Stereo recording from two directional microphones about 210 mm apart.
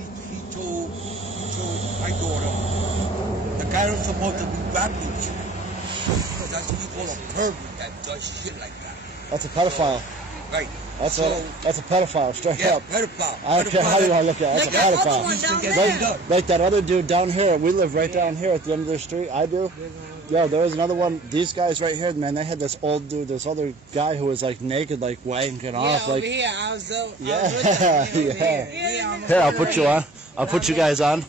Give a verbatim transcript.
he told, told my daughter, the guy was supposed to be rapping shit. That's what he called a pervert that does shit like that. That's a pedophile. Right. That's so, a that's a pedophile, straight yeah, up. pedophile. I don't pedophile. care how you want to look at it. That's a pedophile. Like, like that other dude down here. We live right yeah. down here at the end of the street. I do. Yeah, there was another one. These guys right here, man, they had this old dude, this other guy who was like naked, like wanking off. Yeah, like, over here. I was, uh, yeah. I was with them, yeah. yeah. Here, I'll put you on. I'll put you guys on.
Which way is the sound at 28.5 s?
55° right (ahead or behind).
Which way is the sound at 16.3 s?
30° right (ahead or behind).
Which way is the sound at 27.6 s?
35° right (ahead or behind).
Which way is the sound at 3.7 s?
40° right (ahead or behind).